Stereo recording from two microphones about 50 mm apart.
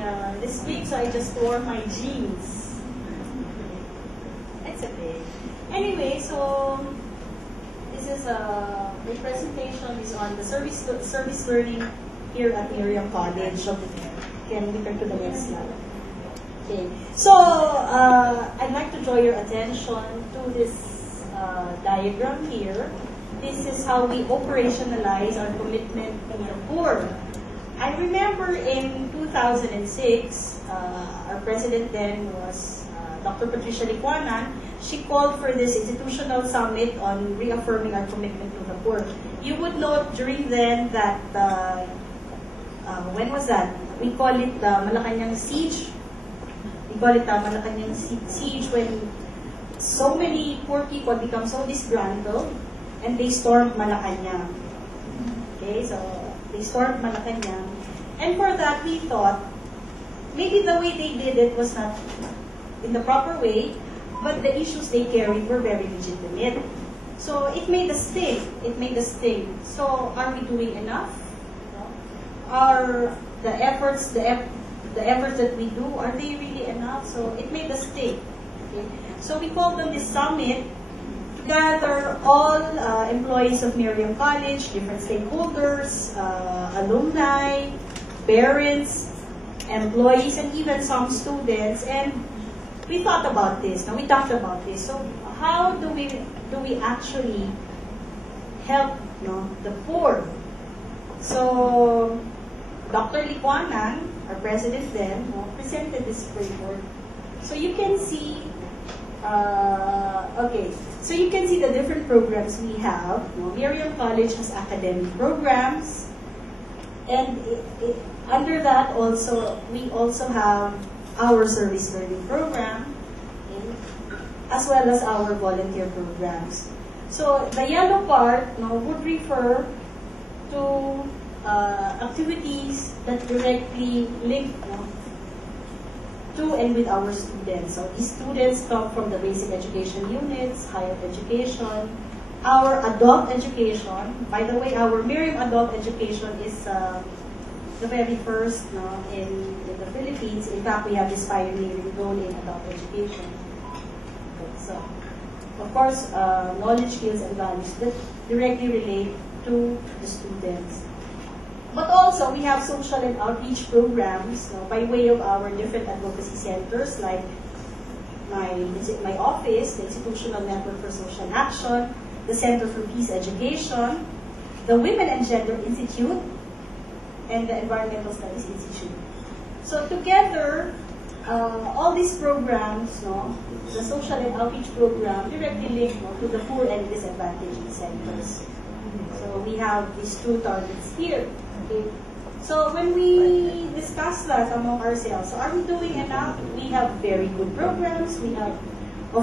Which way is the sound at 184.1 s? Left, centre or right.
Centre.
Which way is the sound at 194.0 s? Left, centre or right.
Centre.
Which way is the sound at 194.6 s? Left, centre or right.
Centre.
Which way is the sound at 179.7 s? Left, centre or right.
Centre.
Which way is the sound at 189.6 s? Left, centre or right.
Centre.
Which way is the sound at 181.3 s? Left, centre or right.
Right.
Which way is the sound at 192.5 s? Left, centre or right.
Centre.